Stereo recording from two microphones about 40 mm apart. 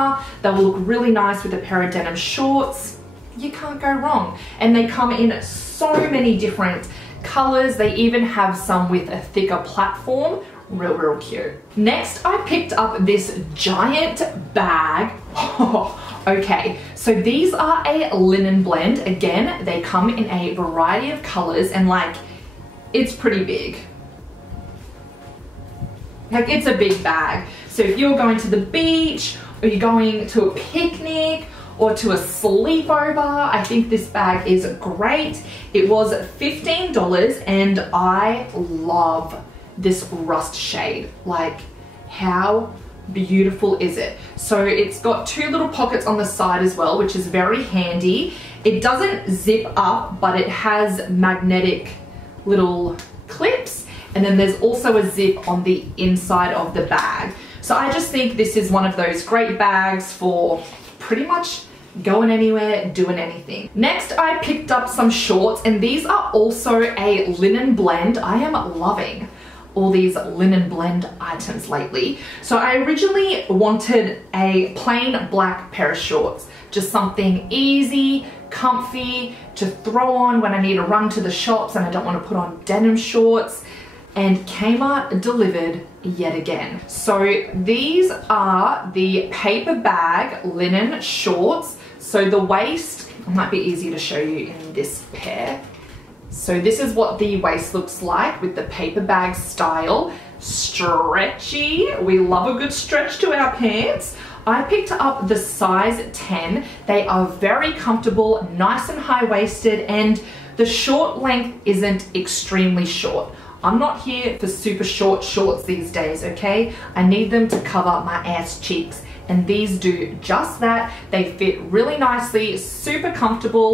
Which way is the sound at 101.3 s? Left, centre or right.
Centre.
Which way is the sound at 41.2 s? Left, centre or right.
Centre.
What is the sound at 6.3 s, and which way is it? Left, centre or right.
A woman's voice, centre.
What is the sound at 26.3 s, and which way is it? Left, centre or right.
A woman's voice, centre.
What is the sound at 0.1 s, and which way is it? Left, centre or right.
A woman's voice, centre.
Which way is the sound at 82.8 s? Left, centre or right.
Centre.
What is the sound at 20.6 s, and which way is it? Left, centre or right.
A woman's voice, centre.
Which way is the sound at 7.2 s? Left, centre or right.
Centre.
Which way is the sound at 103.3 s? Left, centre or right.
Centre.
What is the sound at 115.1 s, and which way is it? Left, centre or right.
Speech, centre.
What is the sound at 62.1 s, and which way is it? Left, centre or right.
Speech, centre.